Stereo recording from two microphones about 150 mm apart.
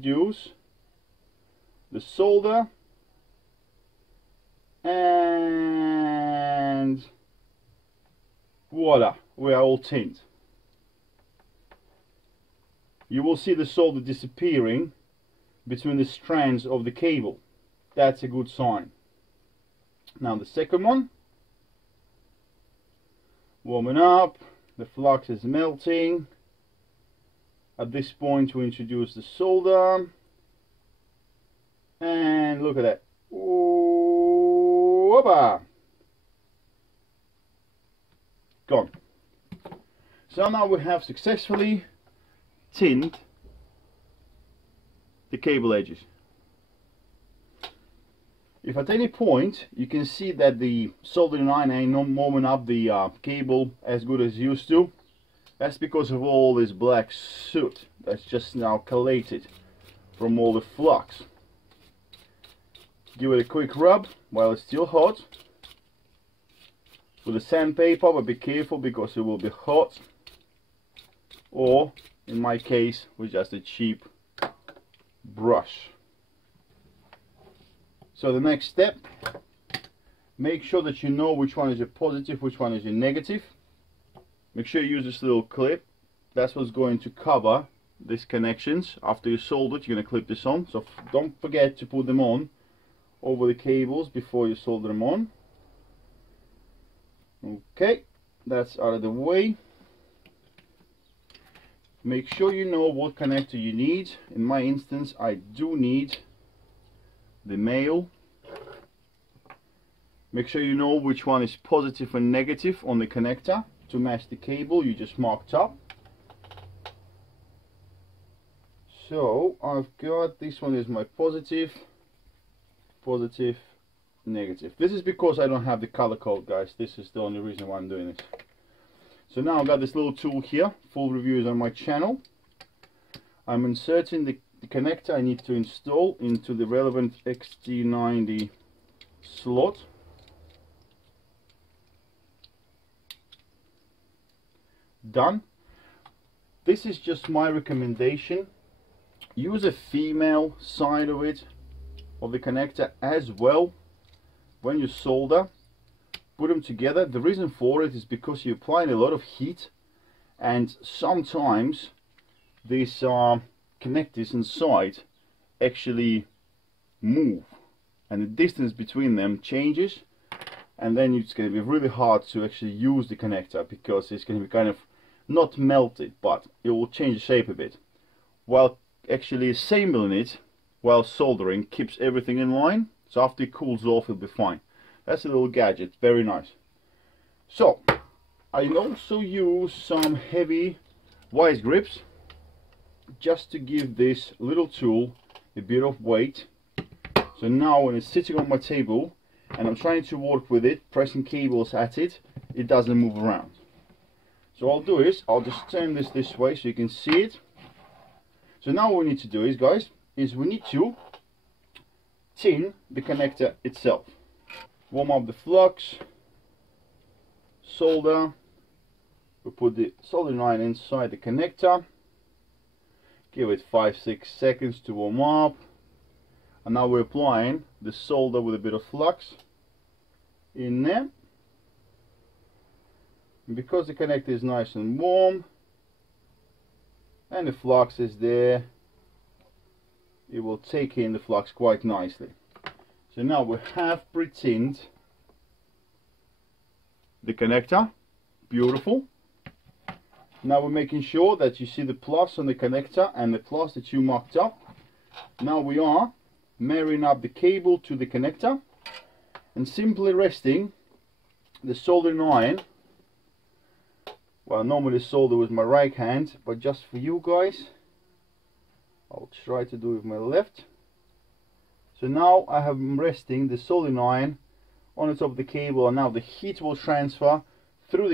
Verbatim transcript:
use the solder and voila, we are all tinned. You will see the solder disappearing between the strands of the cable. That's a good sign. Now the second one, warming up, the flux is melting. At this point we introduce the solder, and look at that. Whoop-a! Gone. So now we have successfully tinned the cable edges. If at any point you can see that the soldering iron ain't not warming up the uh, cable as good as it used to, that's because of all this black soot that's just now collated from all the flux. Give it a quick rub while it's still hot with a sandpaper, but be careful because it will be hot, or in my case with just a cheap brush. So the next step, make sure that you know which one is your positive, which one is your negative. Make sure you use this little clip. That's what's going to cover these connections. After you solder it, you're going to clip this on. So don't forget to put them on over the cables before you solder them on. Okay, that's out of the way. Make sure you know what connector you need. In my instance, I do need the male. Make sure you know which one is positive and negative on the connector to match the cable you just marked up. So I've got this one is my positive, positive, negative. This is because I don't have the color code, guys. This is the only reason why I'm doing this. So now I've got this little tool here. Full review is on my channel. I'm inserting the, the connector I need to install into the relevant X T ninety slot. Done. This is just my recommendation. Use a female side of it, of the connector as well. When you solder, put them together. The reason for it is because you're applying a lot of heat, and sometimes these uh, connectors inside actually move, and the distance between them changes, and then it's going to be really hard to actually use the connector because it's going to be kind of not melted, but it will change the shape a bit. While actually assembling it while soldering keeps everything in line. So after it cools off, it'll be fine. That's a little gadget, very nice. So I also use some heavy vice grips just to give this little tool a bit of weight. So now when it's sitting on my table and I'm trying to work with it, pressing cables at it, it doesn't move around. So what I'll do is I'll just turn this this way so you can see it. So now what we need to do is, guys, is we need to tin the connector itself. Warm up the flux, solder. We put the soldering iron inside the connector. Give it five six seconds to warm up. And now we're applying the solder with a bit of flux in there. And because the connector is nice and warm and the flux is there, it will take in the flux quite nicely. So now we have pre-tinned the connector. Beautiful. Now we're making sure that you see the plus on the connector and the plus that you marked up. Now we are marrying up the cable to the connector and simply resting the soldering iron. Well, I normally solder with my right hand, but just for you guys, I'll try to do it with my left. So now I have resting the soldering iron on the top of the cable, and now the heat will transfer through the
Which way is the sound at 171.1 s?
30° left (ahead or behind).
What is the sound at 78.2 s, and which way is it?
Speech, 35° left (ahead or behind).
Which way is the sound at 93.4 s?
40° left (ahead or behind).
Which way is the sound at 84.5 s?
45° left (ahead or behind).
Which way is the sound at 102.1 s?
25° left (ahead or behind).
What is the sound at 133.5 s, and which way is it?
Speech, 35° left (ahead or behind).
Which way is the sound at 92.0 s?
40° left (ahead or behind).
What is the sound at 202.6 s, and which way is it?
Speech, 45° left (ahead or behind).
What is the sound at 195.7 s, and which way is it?
Speech, 20° left (ahead or behind).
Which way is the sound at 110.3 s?
35° left (ahead or behind).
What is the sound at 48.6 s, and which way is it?
Speech, 25° left (ahead or behind).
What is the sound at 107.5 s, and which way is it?
Speech, 40° left (ahead or behind).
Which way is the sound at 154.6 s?
30° left (ahead or behind).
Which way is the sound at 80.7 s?
30° left (ahead or behind).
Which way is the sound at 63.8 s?
30° left (ahead or behind).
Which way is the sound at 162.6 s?
30° left (ahead or behind).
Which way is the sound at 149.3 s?
30° left (ahead or behind).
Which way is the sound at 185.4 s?
45° left (ahead or behind).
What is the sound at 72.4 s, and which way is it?
Speech, 35° left (ahead or behind).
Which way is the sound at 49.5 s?
40° left (ahead or behind).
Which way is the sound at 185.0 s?
45° left (ahead or behind).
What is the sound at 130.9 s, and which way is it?
Speech, 30° left (ahead or behind).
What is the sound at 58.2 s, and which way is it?
Speech, 30° left (ahead or behind).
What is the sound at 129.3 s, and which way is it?
Speech, 35° left (ahead or behind).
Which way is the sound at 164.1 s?
40° left (ahead or behind).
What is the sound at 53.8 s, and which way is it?
Speech, 30° left (ahead or behind).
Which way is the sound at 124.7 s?
35° left (ahead or behind).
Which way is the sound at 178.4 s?
45° left (ahead or behind).